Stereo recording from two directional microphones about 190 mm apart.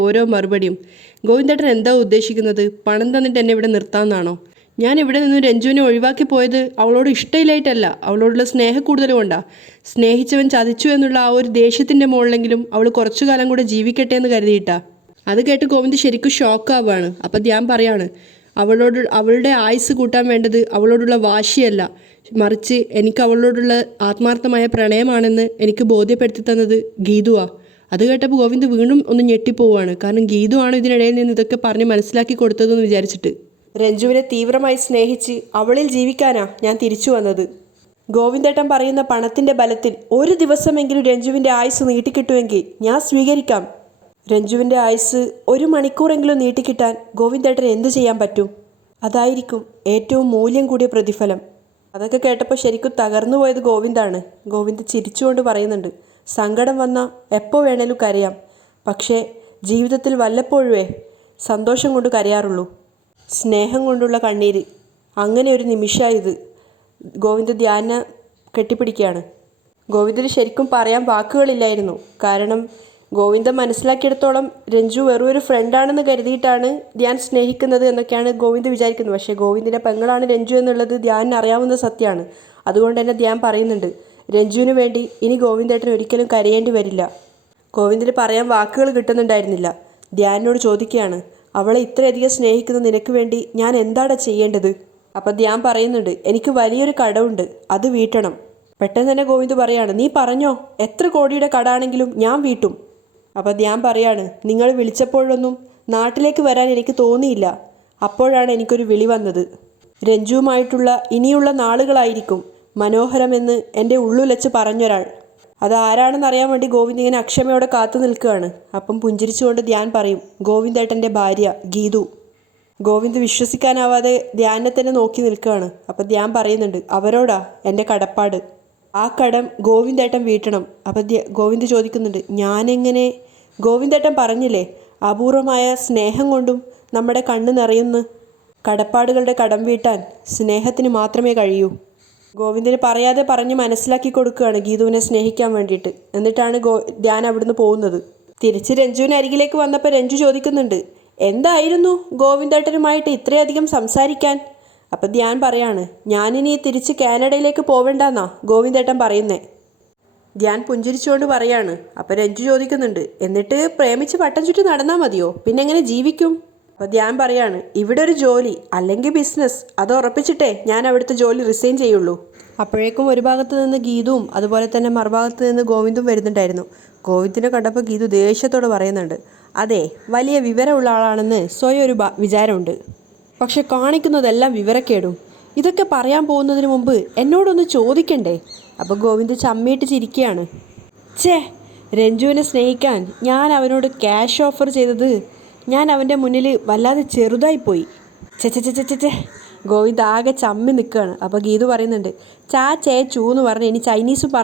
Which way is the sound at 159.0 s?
30° right (ahead or behind).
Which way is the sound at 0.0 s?
35° right (ahead or behind).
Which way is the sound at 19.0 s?
40° right (ahead or behind).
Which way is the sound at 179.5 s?
25° right (ahead or behind).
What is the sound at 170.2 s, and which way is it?
A woman's voice, 30° right (ahead or behind).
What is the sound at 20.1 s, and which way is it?
A man's voice, 90° right.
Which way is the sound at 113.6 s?
30° right (ahead or behind).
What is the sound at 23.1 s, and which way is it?
A man's voice, 35° right (ahead or behind).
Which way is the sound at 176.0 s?
25° right (ahead or behind).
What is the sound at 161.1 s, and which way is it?
Speech, 25° right (ahead or behind).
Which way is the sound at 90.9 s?
30° right (ahead or behind).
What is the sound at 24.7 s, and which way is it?
A man's voice, 40° right (ahead or behind).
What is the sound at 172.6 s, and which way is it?
A woman's voice, 45° right (ahead or behind).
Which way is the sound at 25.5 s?
35° right (ahead or behind).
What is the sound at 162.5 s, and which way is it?
A woman's voice, 90° right.